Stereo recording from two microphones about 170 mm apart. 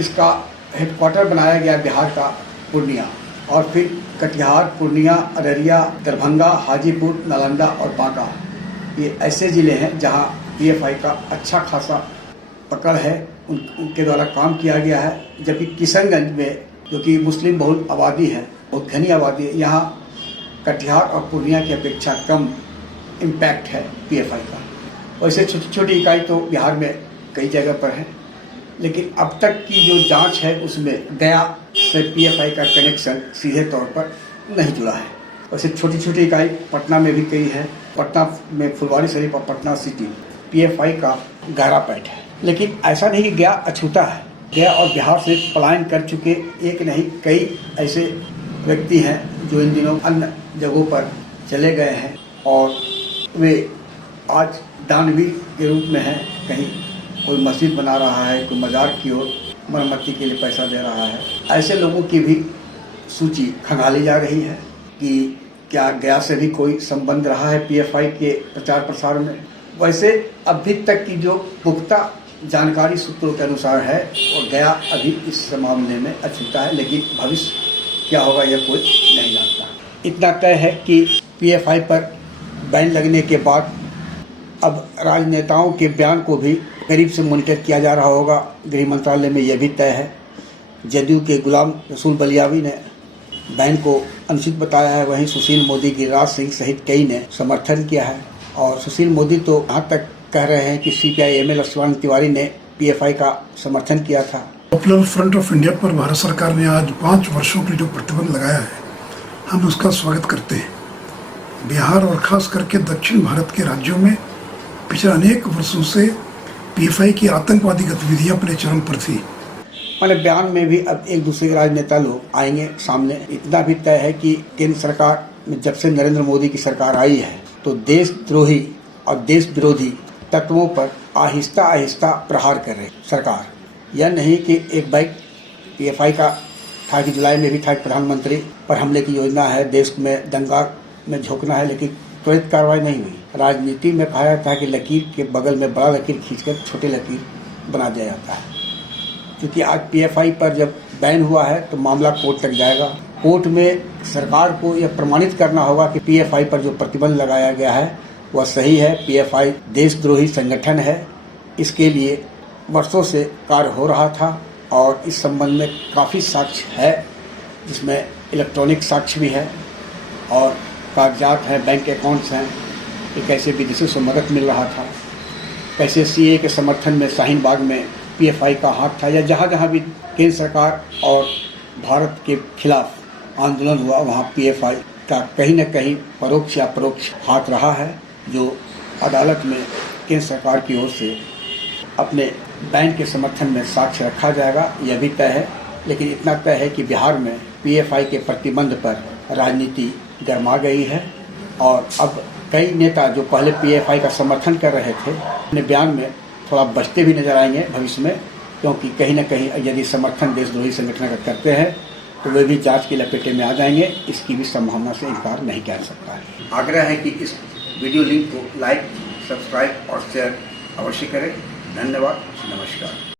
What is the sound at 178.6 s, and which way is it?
Speech, 40° right (ahead or behind).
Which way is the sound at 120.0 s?
30° right (ahead or behind).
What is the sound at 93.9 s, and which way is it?
Speech, 30° right (ahead or behind).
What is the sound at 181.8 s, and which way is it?
A man's voice, 40° right (ahead or behind).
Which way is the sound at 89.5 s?
30° right (ahead or behind).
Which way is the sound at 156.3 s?
30° right (ahead or behind).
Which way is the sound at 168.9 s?
35° right (ahead or behind).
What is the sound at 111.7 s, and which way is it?
Speech, centre (ahead or behind).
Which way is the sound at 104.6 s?
Centre (ahead or behind).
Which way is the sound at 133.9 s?
30° right (ahead or behind).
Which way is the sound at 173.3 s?
35° right (ahead or behind).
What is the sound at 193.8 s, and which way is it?
A man's voice, 35° right (ahead or behind).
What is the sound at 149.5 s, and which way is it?
Speech, 30° right (ahead or behind).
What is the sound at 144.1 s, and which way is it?
Speech, 30° right (ahead or behind).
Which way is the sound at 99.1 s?
30° right (ahead or behind).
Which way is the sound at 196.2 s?
35° right (ahead or behind).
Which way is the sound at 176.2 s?
35° right (ahead or behind).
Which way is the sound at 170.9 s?
40° right (ahead or behind).